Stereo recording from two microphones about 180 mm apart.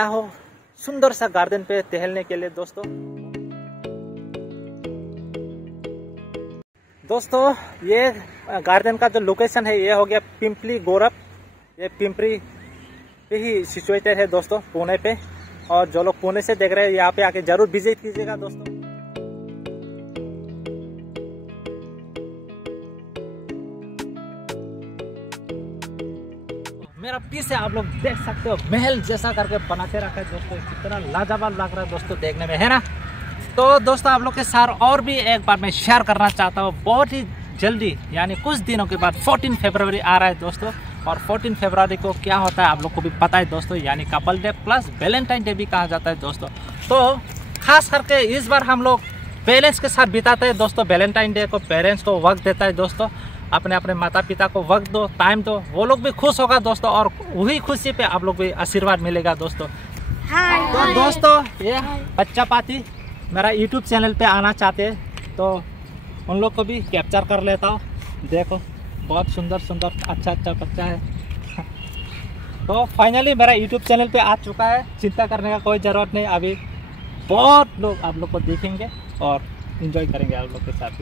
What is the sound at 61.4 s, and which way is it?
Speech, 5° right (ahead or behind).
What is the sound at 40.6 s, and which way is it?
Speech, 5° left (ahead or behind).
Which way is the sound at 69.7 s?
25° right (ahead or behind).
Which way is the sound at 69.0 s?
40° right (ahead or behind).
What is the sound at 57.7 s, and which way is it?
Speech, 5° right (ahead or behind).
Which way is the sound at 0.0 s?
5° left (ahead or behind).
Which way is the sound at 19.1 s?
Centre (ahead or behind).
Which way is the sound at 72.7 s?
30° right (ahead or behind).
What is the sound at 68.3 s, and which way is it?
Speech, 50° right (ahead or behind).